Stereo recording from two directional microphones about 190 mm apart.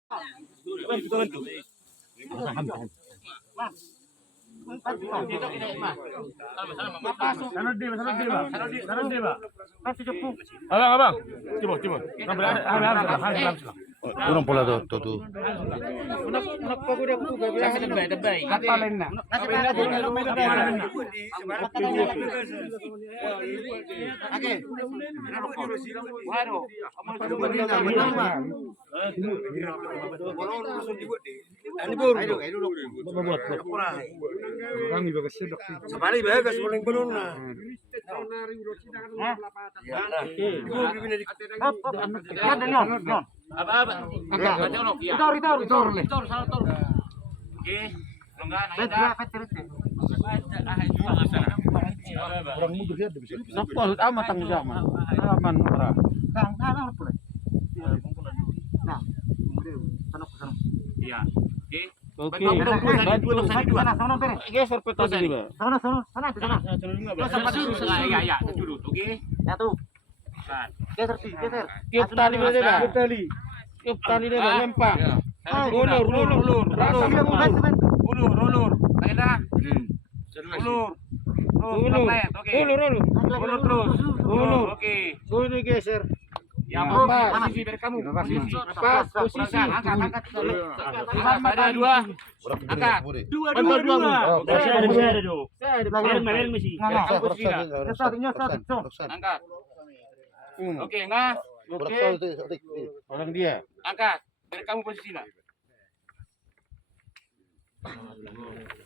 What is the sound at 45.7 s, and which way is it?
Speech, 20° right (ahead or behind).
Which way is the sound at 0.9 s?
40° right (ahead or behind).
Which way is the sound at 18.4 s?
15° right (ahead or behind).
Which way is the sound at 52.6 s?
55° right (ahead or behind).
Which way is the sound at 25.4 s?
Centre (ahead or behind).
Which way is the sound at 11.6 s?
40° left (ahead or behind).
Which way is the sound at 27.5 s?
15° left (ahead or behind).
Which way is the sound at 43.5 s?
15° right (ahead or behind).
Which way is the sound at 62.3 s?
15° right (ahead or behind).